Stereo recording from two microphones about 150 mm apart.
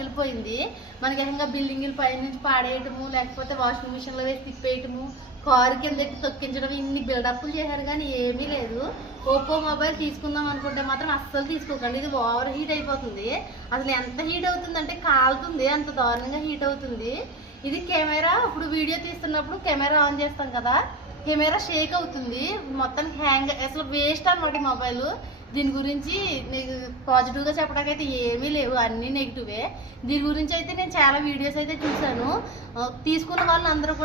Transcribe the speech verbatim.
వెళ్ళిపోయింది. మనకి ఏకంగా బిల్డింగ్ల పై నుంచి పాడేయటము, లేకపోతే వాషింగ్ మిషన్లో వేసి తిప్పేయటము, కారు కింద ఎట్టి తొక్కించడం, ఇన్ని బిల్డప్లు చేశారు కానీ ఏమీ లేదు. ఓప్పో మొబైల్ తీసుకుందాం అనుకుంటే మాత్రం అస్సలు తీసుకోకండి, ఇది ఓవర్ హీట్ అయిపోతుంది. అసలు ఎంత హీట్ అవుతుందంటే కాలుతుంది, అంత దారుణంగా హీట్ అవుతుంది. ఇది కెమెరా, ఇప్పుడు వీడియో తీస్తున్నప్పుడు కెమెరా ఆన్ చేస్తాం కదా, కెమెరా షేక్ అవుతుంది, మొత్తం హ్యాంగ్, అసలు వేస్ట్ అనమాట ఈ మొబైల్. దీని గురించి నీకు పాజిటివ్గా చెప్పడానికి అయితే ఏమీ లేవు, అన్నీ నెగిటివే. దీని గురించి అయితే నేను చాలా వీడియోస్ అయితే చూశాను. తీసుకున్న వాళ్ళు అందరూ కూడా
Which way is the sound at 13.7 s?
30° left (ahead or behind).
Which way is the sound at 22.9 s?
25° left (ahead or behind).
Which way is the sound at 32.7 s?
20° left (ahead or behind).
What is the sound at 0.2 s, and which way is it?
A woman's voice, 25° left (ahead or behind).